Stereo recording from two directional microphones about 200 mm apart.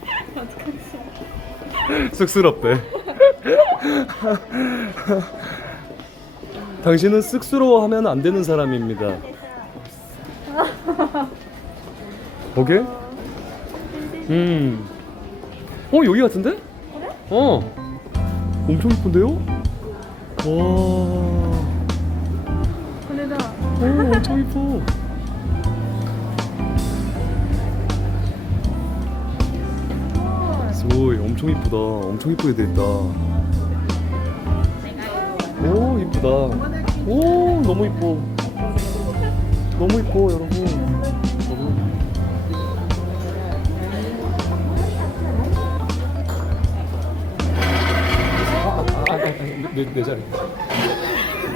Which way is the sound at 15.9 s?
10° left (ahead or behind).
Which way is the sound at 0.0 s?
35° right (ahead or behind).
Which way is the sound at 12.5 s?
15° left (ahead or behind).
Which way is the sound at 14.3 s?
5° left (ahead or behind).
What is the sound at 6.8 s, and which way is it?
Speech, 5° left (ahead or behind).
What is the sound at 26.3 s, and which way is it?
Music, centre (ahead or behind).